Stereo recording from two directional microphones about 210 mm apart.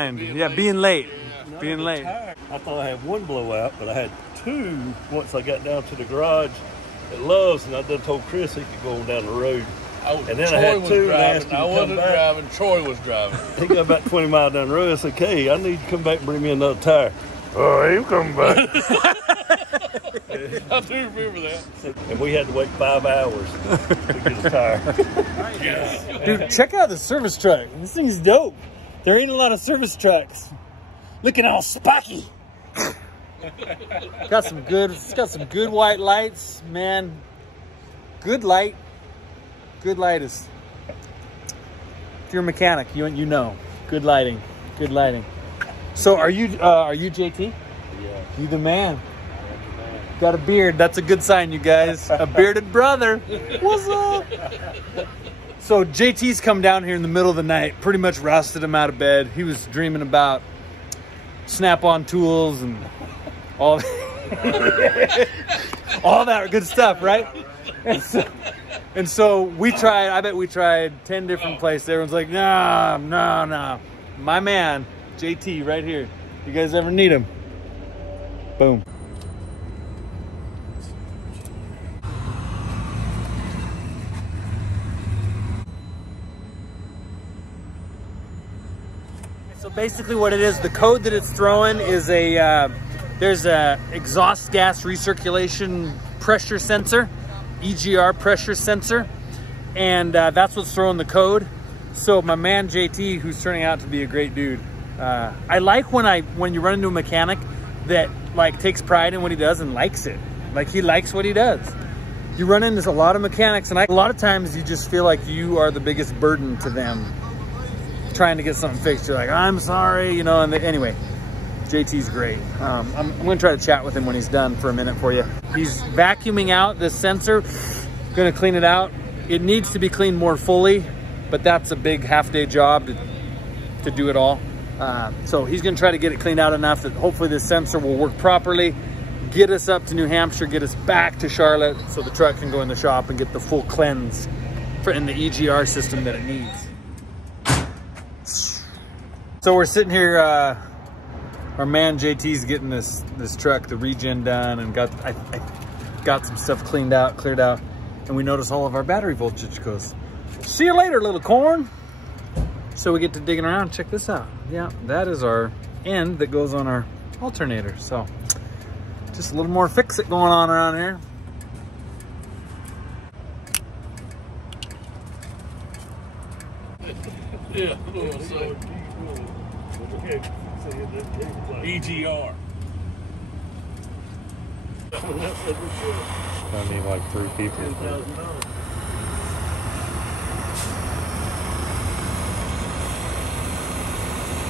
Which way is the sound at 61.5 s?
Centre (ahead or behind).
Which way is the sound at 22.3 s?
Centre (ahead or behind).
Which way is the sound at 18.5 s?
50° right (ahead or behind).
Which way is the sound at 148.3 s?
15° left (ahead or behind).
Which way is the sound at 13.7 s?
50° left (ahead or behind).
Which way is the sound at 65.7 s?
Centre (ahead or behind).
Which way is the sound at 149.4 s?
15° left (ahead or behind).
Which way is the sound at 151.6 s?
10° left (ahead or behind).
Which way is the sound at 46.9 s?
20° left (ahead or behind).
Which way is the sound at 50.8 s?
Centre (ahead or behind).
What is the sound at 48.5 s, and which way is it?
Speech, 20° left (ahead or behind).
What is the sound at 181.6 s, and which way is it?
Speech, 50° right (ahead or behind).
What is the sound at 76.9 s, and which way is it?
Speech, 55° left (ahead or behind).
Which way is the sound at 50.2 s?
15° left (ahead or behind).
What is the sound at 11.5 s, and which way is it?
Speech, 10° right (ahead or behind).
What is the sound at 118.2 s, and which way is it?
Speech, 10° left (ahead or behind).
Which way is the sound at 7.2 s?
Centre (ahead or behind).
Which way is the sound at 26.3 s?
15° left (ahead or behind).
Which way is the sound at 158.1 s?
10° left (ahead or behind).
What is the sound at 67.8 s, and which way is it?
Speech, 10° left (ahead or behind).